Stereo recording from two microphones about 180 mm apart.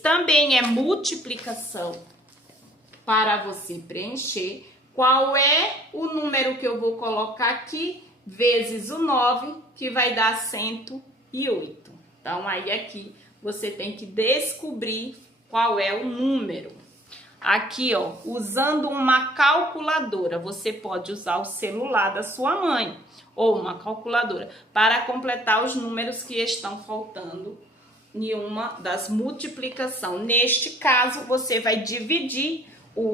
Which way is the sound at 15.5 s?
Centre (ahead or behind).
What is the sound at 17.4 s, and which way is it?
Speech, centre (ahead or behind).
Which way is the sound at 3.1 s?
10° left (ahead or behind).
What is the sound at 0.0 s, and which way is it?
A woman's voice, 5° left (ahead or behind).